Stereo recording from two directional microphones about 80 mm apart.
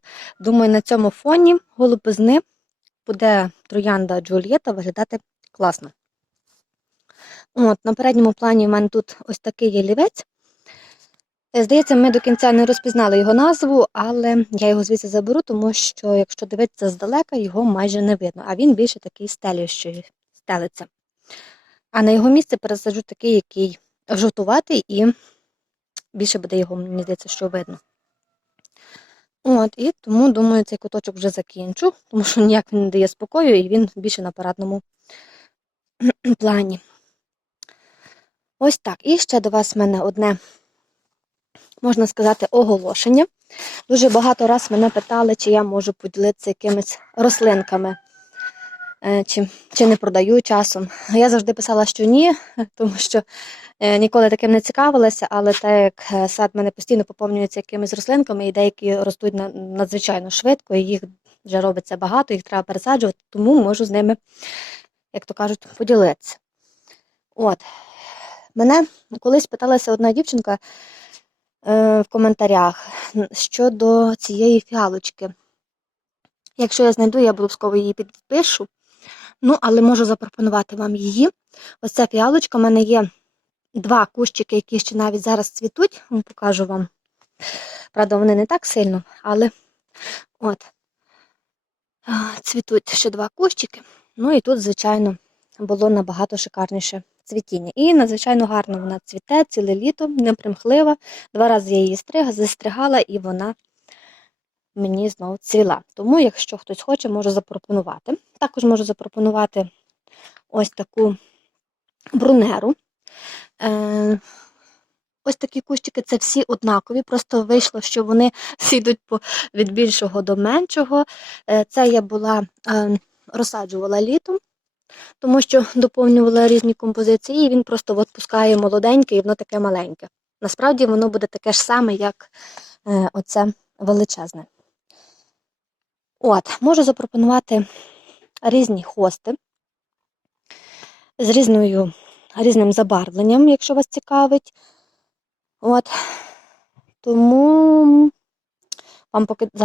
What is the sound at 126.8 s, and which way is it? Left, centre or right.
Speech, centre.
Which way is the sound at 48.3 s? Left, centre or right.
Centre.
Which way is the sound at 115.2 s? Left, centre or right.
Centre.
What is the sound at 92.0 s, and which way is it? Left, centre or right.
Speech, left.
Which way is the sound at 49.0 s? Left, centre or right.
Left.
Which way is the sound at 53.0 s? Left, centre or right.
Centre.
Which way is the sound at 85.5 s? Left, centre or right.
Centre.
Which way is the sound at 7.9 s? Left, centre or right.
Centre.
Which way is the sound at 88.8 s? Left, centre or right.
Left.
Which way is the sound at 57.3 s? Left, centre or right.
Left.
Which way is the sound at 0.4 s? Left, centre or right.
Left.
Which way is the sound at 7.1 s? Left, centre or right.
Left.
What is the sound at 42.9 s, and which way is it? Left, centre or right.
Speech, left.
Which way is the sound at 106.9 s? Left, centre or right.
Left.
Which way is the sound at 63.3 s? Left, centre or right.
Left.